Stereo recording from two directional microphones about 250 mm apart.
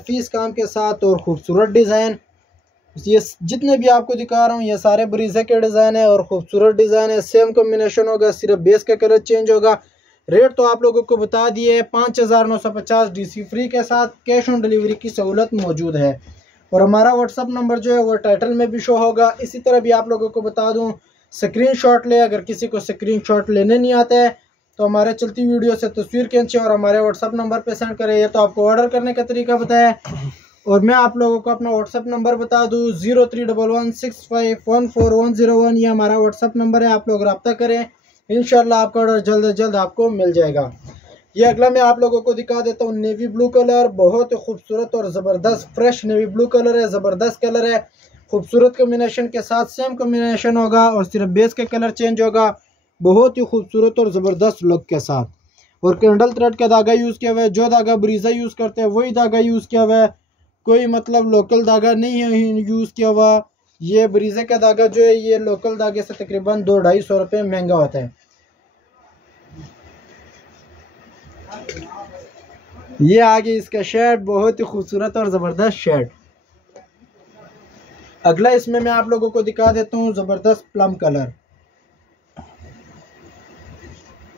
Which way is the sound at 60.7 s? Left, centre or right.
Left.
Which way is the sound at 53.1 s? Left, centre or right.
Centre.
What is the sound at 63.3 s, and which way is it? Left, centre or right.
Speech, left.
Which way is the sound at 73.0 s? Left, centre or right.
Centre.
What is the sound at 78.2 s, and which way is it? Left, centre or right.
Speech, centre.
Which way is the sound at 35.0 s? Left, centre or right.
Left.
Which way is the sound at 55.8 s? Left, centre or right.
Centre.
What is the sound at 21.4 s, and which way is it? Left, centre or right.
Speech, centre.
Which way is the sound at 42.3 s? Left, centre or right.
Centre.